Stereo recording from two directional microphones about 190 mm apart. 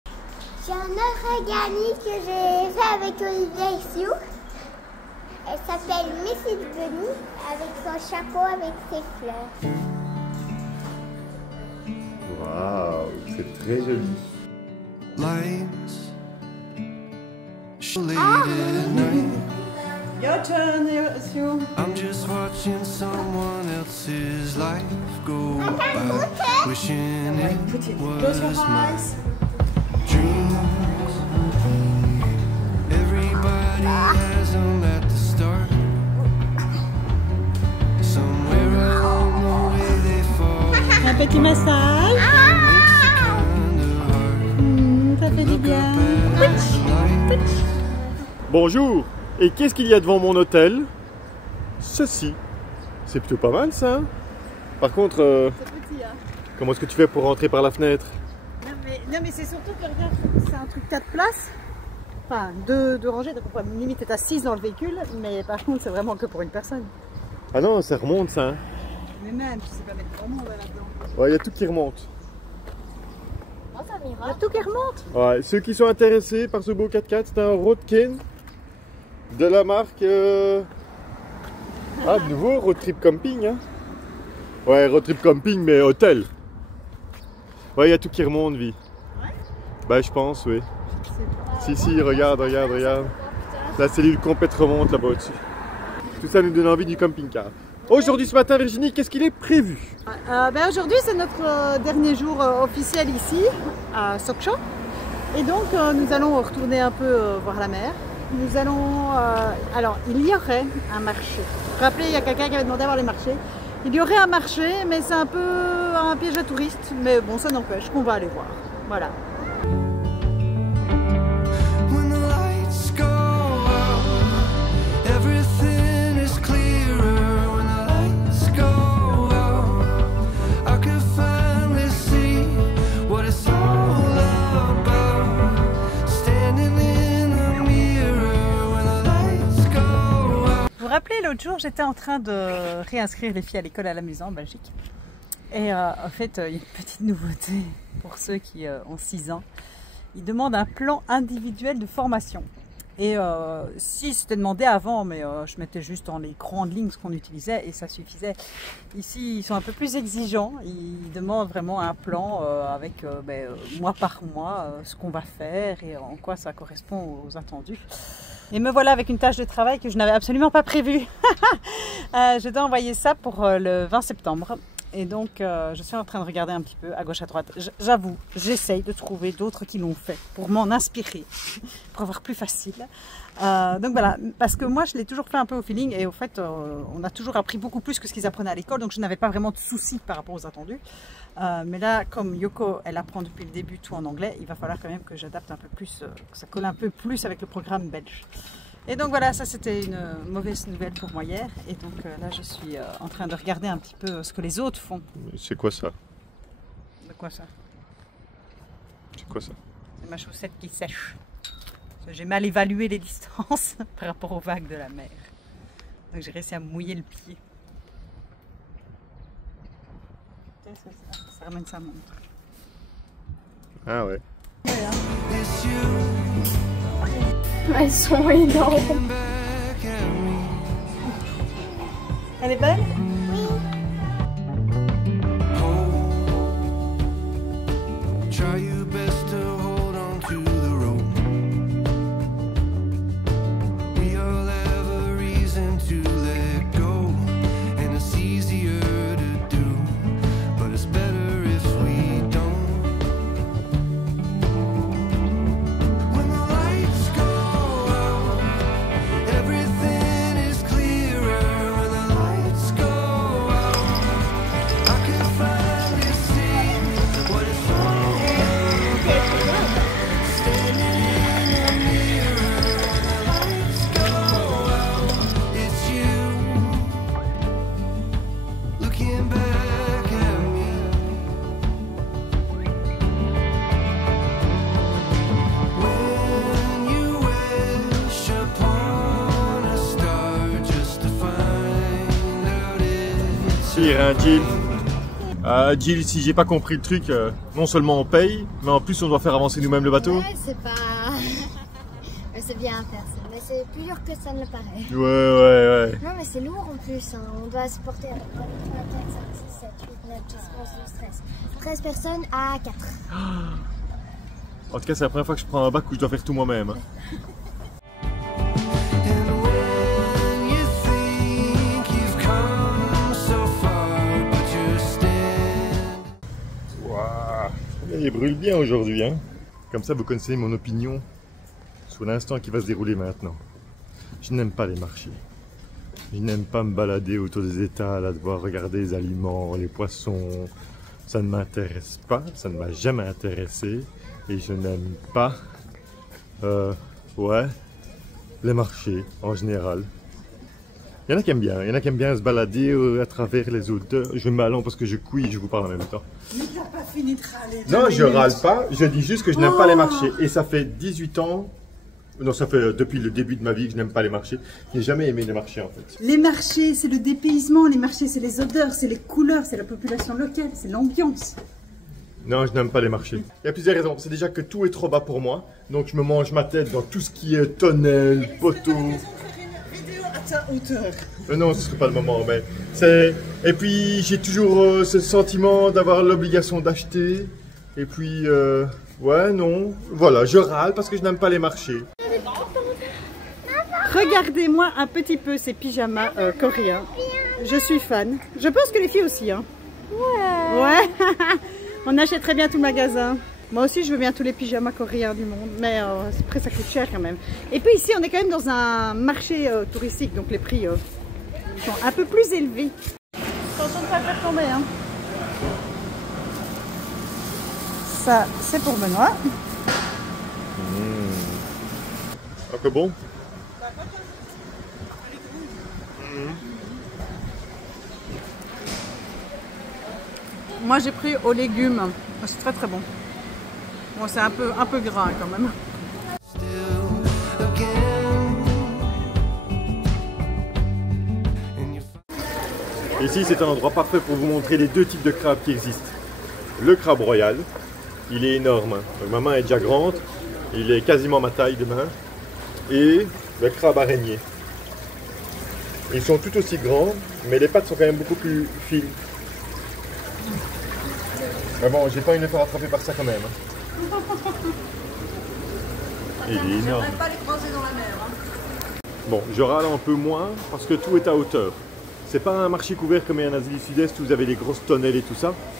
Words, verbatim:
J'ai un autre organisme que j'ai fait avec Olivier Sioux. Elle s'appelle Missus Bunny, avec son chapeau, avec ses fleurs. Waouh, c'est très joli. Ah. Your turn, Sioux. I'm just watching someone else's life go by, wishing it was mine. Dreams, everybody has them at the start. Somewhere along the way they fall. Un petit massage. Mmh, ça fait du bien. Bonjour. Et qu'est-ce qu'il y a devant mon hôtel? Ceci. C'est plutôt pas mal ça. Par contre, euh, petit, hein. Comment est-ce que tu fais pour rentrer par la fenêtre? Non mais, non, mais c'est surtout que regarde, c'est un truc quatre places. Enfin, deux, deux rangées, donc on peut limite être assise dans le véhicule, mais par contre c'est vraiment que pour une personne. Ah non, ça remonte ça. Hein. Mais même, tu sais pas mettre vraiment là-dedans. Ouais, il y a tout qui remonte. Oh, ça il y a tout qui remonte. Ouais, ceux qui sont intéressés par ce beau quatre quatre, c'est un Roadkin de la marque... Euh... Ah, de nouveau, Road Trip Camping. Hein. Ouais, Road Trip Camping, mais hôtel. Ouais, il y a tout qui remonte, vie. Ouais. Bah, je pense, oui. Si, si, regarde, regarde, regarde. La cellule complète remonte là-bas au-dessus. Tout ça nous donne envie du camping-car. Aujourd'hui, ce matin, Virginie, qu'est-ce qu'il est prévu? euh, ben, Aujourd'hui, c'est notre euh, dernier jour euh, officiel ici, à Sokcho. Et donc, euh, nous allons retourner un peu euh, voir la mer. Nous allons... Euh, alors, il y aurait un marché. Vous vous rappelez, il y a quelqu'un qui avait demandé à voir les marchés. Il y aurait un marché, mais c'est un peu un piège à touristes. Mais bon, ça n'empêche qu'on va aller voir. Voilà. Vous vous rappelez, l'autre jour, j'étais en train de réinscrire les filles à l'école à la maison en Belgique. Et euh, en fait, il y a une petite nouveauté pour ceux qui euh, ont six ans. Ils demandent un plan individuel de formation. Et euh, si c'était demandé avant, mais euh, je mettais juste en les grandes lignes ce qu'on utilisait et ça suffisait. Ici, ils sont un peu plus exigeants. Ils demandent vraiment un plan euh, avec euh, ben, mois par mois euh, ce qu'on va faire et en quoi ça correspond aux attendus. Et me voilà avec une tâche de travail que je n'avais absolument pas prévue. euh, je dois envoyer ça pour euh, le vingt septembre. Et donc, euh, je suis en train de regarder un petit peu à gauche, à droite. J'avoue, j'essaye de trouver d'autres qui l'ont fait pour m'en inspirer, pour avoir plus facile. Euh, donc voilà, parce que moi, je l'ai toujours fait un peu au feeling. Et au fait, euh, on a toujours appris beaucoup plus que ce qu'ils apprenaient à l'école. Donc, je n'avais pas vraiment de soucis par rapport aux attendus. Euh, mais là, comme Yoko, elle apprend depuis le début tout en anglais, il va falloir quand même que j'adapte un peu plus, euh, que ça colle un peu plus avec le programme belge. Et donc voilà, ça c'était une mauvaise nouvelle pour moi hier. Et donc euh, là, je suis euh, en train de regarder un petit peu ce que les autres font. C'est quoi ça? De quoi ça? C'est quoi ça? C'est ma chaussette qui sèche. J'ai mal évalué les distances par rapport aux vagues de la mer. Donc j'ai réussi à mouiller le pied. Ça, ça, ça ramène sa montre. Ah ouais. Ouais, hein. Elles sont énormes. Elle est belle? Oui. to the road. We all have a reason to let go, and it's easier to do, but it's better if we don't. When the lights go out, everything is clearer. When the lights go out, I can finally see what it's all about. Standing in a mirror. When the lights go out, it's you looking back at me. When you wish upon a star just to find out it's Si, un deal. Ah, Jill, si j'ai pas compris le truc, euh, non seulement on paye, mais en plus on doit faire avancer nous-mêmes le bateau. Ouais, c'est pas... c'est bien à faire ça, mais c'est plus dur que ça ne le paraît. Ouais, ouais, ouais. Non, mais c'est lourd en plus, hein. On doit se porter avec trois, quatre, cinq, six, sept, huit, neuf, dix, onze, douze, treize. treize personnes à quatre. En tout cas, c'est la première fois que je prends un bac où je dois faire tout moi-même. hein. And when you think you've come so far, but you're still... Waouh, il brûle bien aujourd'hui, hein. Comme ça, vous connaissez mon opinion sur l'instant qui va se dérouler maintenant. Je n'aime pas les marchés. Je n'aime pas me balader autour des étals, à devoir regarder les aliments, les poissons. Ça ne m'intéresse pas, ça ne m'a jamais intéressé. Et je n'aime pas, euh, ouais, les marchés en général. Il y en a qui aiment bien, il y en a qui aiment bien se balader euh, à travers les odeurs. Je mets ma langue parce que je couille et je vous parle en même temps. Mais tu n'as pas fini de râler. Non, je râle pas, je dis juste que je n'aime oh. pas les marchés. Et ça fait dix-huit ans, non, ça fait depuis le début de ma vie que je n'aime pas les marchés. Je n'ai jamais aimé les marchés en fait. Les marchés, c'est le dépaysement, les marchés, c'est les odeurs, c'est les couleurs, c'est la population locale, c'est l'ambiance. Non, je n'aime pas les marchés. Il y a plusieurs raisons. C'est déjà que tout est trop bas pour moi. Donc je me mange ma tête dans tout ce qui est tonnelle, poteau. À ta hauteur. Euh, non, ce ne serait pas le moment. Mais c'est... Et puis j'ai toujours euh, ce sentiment d'avoir l'obligation d'acheter. Et puis, euh... ouais, non. Voilà, je râle parce que je n'aime pas les marchés. Regardez-moi un petit peu ces pyjamas euh, coréens. Je suis fan. Je pense que les filles aussi. Hein. Ouais. Ouais. On achèterait bien tout le magasin. Moi aussi, je veux bien tous les pyjamas coréens du monde. Mais euh, après, ça coûte cher quand même. Et puis ici, on est quand même dans un marché euh, touristique. Donc les prix euh, sont un peu plus élevés. Attention de ne pas faire tomber. Hein. Ça, c'est pour Benoît. Mmh. Ah, que bon. Mmh. Moi j'ai pris aux légumes, c'est très très bon. Bon, c'est un peu, un peu gras quand même. Ici c'est un endroit parfait pour vous montrer les deux types de crabes qui existent. Le crabe royal, il est énorme, donc ma main est déjà grande, il est quasiment ma taille de main. Et le crabe araignée. Ils sont tout aussi grands, mais les pattes sont quand même beaucoup plus fines. Mais bon, j'ai pas envie de me faire attraper par ça quand même. Hein. Il est énorme. J'aimerais pas les croiser dans la mer. Hein. Bon, je râle un peu moins parce que tout est à hauteur. C'est pas un marché couvert comme il y en a en Asie du Sud-Est où vous avez les grosses tonnelles et tout ça.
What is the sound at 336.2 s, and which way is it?
Speech, 10° left (ahead or behind).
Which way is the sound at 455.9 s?
5° left (ahead or behind).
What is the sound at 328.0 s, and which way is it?
Speech, 5° left (ahead or behind).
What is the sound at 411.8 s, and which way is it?
Speech, 10° left (ahead or behind).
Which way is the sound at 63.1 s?
Centre (ahead or behind).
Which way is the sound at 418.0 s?
15° right (ahead or behind).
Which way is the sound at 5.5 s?
5° right (ahead or behind).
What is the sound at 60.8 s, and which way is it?
Speech, 10° right (ahead or behind).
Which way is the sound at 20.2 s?
50° right (ahead or behind).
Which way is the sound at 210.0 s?
5° right (ahead or behind).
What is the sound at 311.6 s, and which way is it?
A woman's voice, 10° left (ahead or behind).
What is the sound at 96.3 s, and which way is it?
Speech, 5° left (ahead or behind).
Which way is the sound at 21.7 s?
Centre (ahead or behind).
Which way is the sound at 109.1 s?
10° left (ahead or behind).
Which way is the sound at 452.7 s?
5° left (ahead or behind).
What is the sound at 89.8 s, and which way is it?
Speech, 5° left (ahead or behind).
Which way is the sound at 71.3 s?
15° left (ahead or behind).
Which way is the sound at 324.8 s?
Centre (ahead or behind).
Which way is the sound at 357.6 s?
Centre (ahead or behind).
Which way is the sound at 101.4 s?
15° left (ahead or behind).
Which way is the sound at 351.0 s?
5° left (ahead or behind).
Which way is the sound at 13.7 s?
25° left (ahead or behind).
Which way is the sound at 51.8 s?
5° left (ahead or behind).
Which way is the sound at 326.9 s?
10° left (ahead or behind).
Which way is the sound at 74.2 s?
5° right (ahead or behind).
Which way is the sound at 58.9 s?
60° right (ahead or behind).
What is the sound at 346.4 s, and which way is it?
Speech, 10° left (ahead or behind).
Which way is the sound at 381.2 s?
5° left (ahead or behind).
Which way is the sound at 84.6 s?
5° left (ahead or behind).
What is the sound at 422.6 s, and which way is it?
Speech, centre (ahead or behind).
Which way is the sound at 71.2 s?
20° left (ahead or behind).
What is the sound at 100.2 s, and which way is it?
Speech, centre (ahead or behind).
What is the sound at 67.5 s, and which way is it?
Speech, 20° left (ahead or behind).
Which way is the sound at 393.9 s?
5° left (ahead or behind).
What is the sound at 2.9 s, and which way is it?
A child's voice, 10° right (ahead or behind).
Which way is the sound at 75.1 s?
10° left (ahead or behind).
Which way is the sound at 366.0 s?
15° left (ahead or behind).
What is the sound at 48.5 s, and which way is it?
Speech, 10° left (ahead or behind).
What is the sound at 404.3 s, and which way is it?
Speech, 5° left (ahead or behind).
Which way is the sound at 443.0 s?
5° left (ahead or behind).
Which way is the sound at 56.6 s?
5° left (ahead or behind).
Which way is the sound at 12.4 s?
20° left (ahead or behind).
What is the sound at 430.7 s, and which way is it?
Speech, centre (ahead or behind).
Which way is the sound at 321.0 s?
Centre (ahead or behind).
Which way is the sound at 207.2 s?
5° right (ahead or behind).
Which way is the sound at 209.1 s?
Centre (ahead or behind).